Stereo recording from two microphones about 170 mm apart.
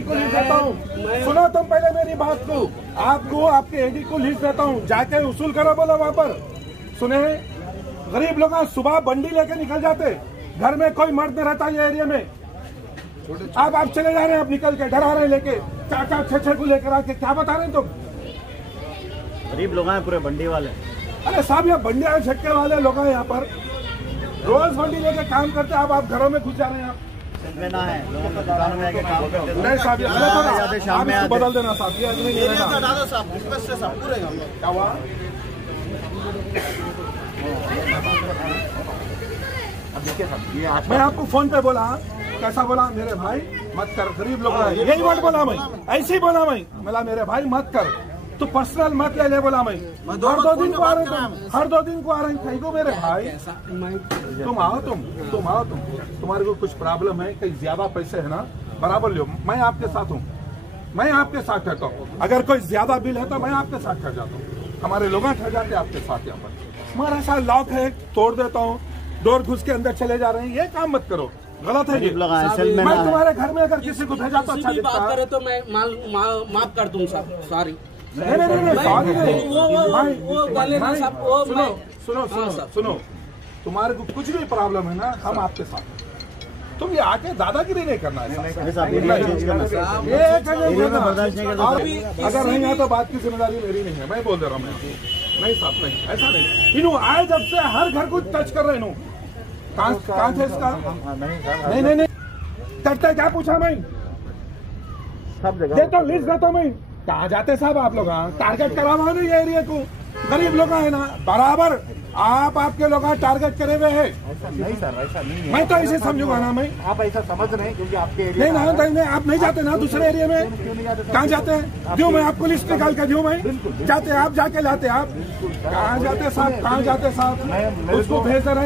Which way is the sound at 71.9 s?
30° left (ahead or behind).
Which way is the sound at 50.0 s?
10° right (ahead or behind).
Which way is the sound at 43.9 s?
5° right (ahead or behind).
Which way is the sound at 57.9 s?
5° right (ahead or behind).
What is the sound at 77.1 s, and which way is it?
Speech, 45° right (ahead or behind).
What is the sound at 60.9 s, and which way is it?
A man's voice, 5° right (ahead or behind).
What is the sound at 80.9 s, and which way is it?
A woman's voice, 30° right (ahead or behind).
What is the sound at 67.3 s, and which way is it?
Speech, centre (ahead or behind).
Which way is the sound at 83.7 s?
10° right (ahead or behind).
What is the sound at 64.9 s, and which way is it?
Speech, centre (ahead or behind).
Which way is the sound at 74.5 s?
30° right (ahead or behind).